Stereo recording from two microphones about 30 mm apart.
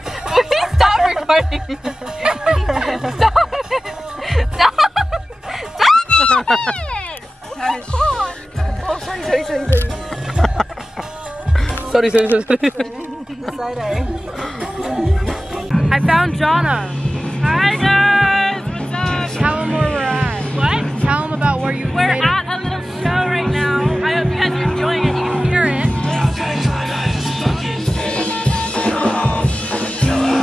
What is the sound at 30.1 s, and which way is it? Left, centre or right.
Music, centre.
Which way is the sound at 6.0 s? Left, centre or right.
Left.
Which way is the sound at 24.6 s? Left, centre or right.
Centre.